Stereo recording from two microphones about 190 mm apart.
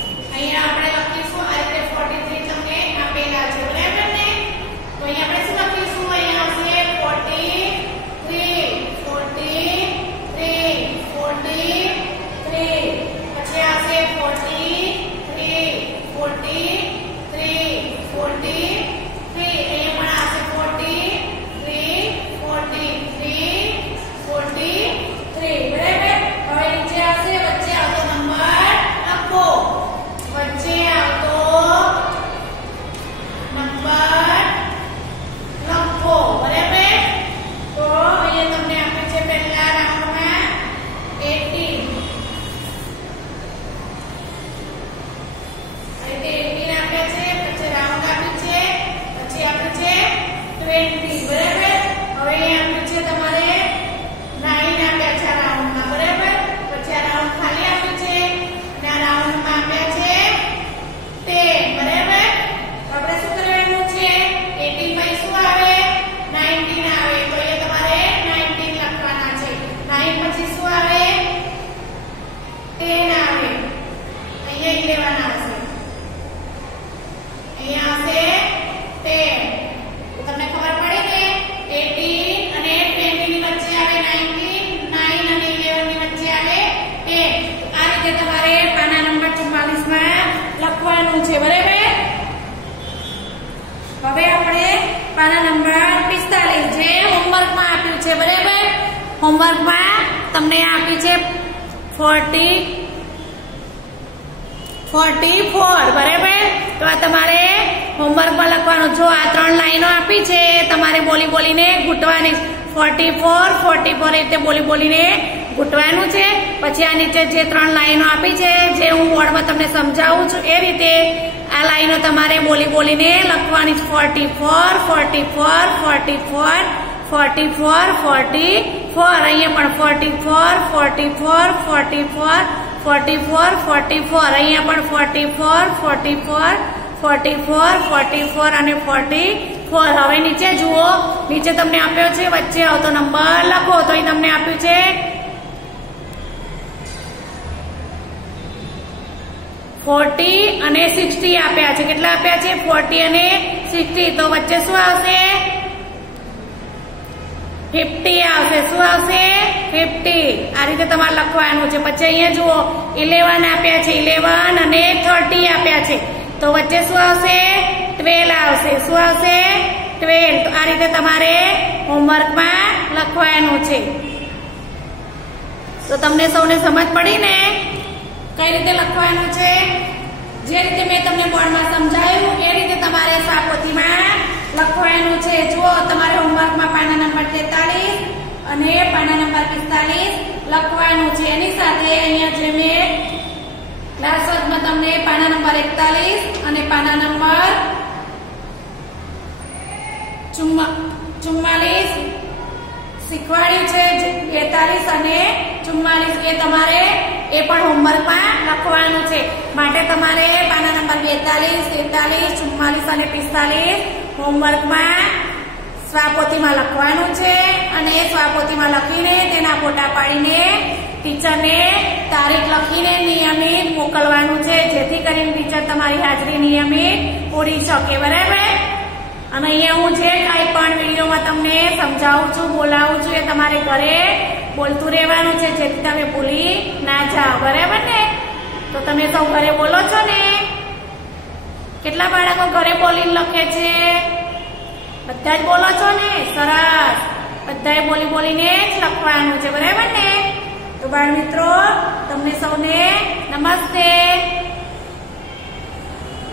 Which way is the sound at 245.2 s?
10° left (ahead or behind).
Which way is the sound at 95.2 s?
55° left (ahead or behind).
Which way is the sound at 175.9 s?
5° left (ahead or behind).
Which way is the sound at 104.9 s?
15° left (ahead or behind).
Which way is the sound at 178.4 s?
25° left (ahead or behind).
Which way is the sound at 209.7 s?
15° left (ahead or behind).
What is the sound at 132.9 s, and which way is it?
A woman's voice, 5° left (ahead or behind).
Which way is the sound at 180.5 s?
30° left (ahead or behind).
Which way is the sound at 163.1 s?
10° left (ahead or behind).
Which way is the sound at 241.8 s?
5° left (ahead or behind).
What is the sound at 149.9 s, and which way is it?
A woman's voice, 10° left (ahead or behind).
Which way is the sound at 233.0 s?
10° left (ahead or behind).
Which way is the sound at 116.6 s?
5° left (ahead or behind).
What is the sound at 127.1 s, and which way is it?
A woman's voice, 5° left (ahead or behind).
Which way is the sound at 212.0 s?
15° left (ahead or behind).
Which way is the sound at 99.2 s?
15° left (ahead or behind).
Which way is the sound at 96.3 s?
40° left (ahead or behind).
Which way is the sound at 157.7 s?
5° left (ahead or behind).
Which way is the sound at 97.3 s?
15° left (ahead or behind).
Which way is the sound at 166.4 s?
10° left (ahead or behind).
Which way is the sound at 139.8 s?
10° left (ahead or behind).